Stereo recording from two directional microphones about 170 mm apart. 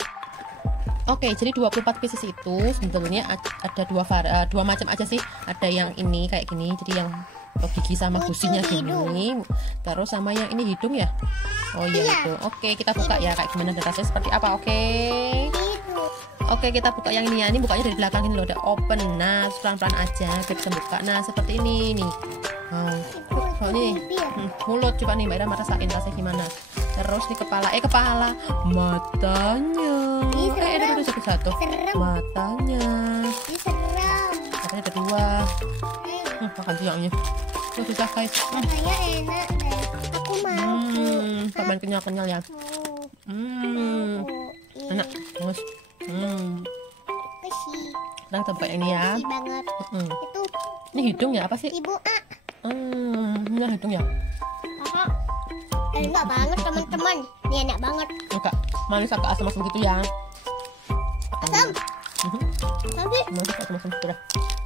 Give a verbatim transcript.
Oke, jadi dua puluh empat pieces itu sebenarnya ada dua var, dua macam aja sih. Ada yang ini kayak gini, jadi yang gigi sama gusinya gini. Terus sama yang ini hidung ya. Oh iya itu. Oke, kita buka ya kayak gimana dan rasanya seperti apa. Oke. Oke, kita buka yang ini ya. Ini bukanya dari belakang ini loh, udah open. Nah, pelan-pelan aja biar bisa buka. Nah, seperti ini nih. Hmm. Oh, nih. Hmm, mulut coba nih Mbak Ira merasain rasanya gimana. Terus nih kepala, eh kepala, matanya. Eh, ada dulu satu-satu. Matanya. Matanya ada dua. Hmm, makan tuyangnya. Tuh susah guys. Matanya enak deh. Aku mau. Hmm, paman kenyal-kenyal ya. Hmm, enak. Terus. Hmm. Nah, kita buka ini ya. Hmm. Itu. Ini hidung ya apa sih? Ibu A. Hmm, ini hidung ya. Kakak. Enak banget teman-teman. Ini enak banget. Enggak, manis agak asam-asam gitu ya. Asam. Tapi. Manis asam-asam sudah.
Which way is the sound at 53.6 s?
40° right (ahead or behind).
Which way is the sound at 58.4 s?
35° right (ahead or behind).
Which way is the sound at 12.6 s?
40° right (ahead or behind).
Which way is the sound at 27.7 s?
45° right (ahead or behind).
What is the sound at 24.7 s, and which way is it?
Speech, 45° right (ahead or behind).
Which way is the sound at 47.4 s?
45° left (ahead or behind).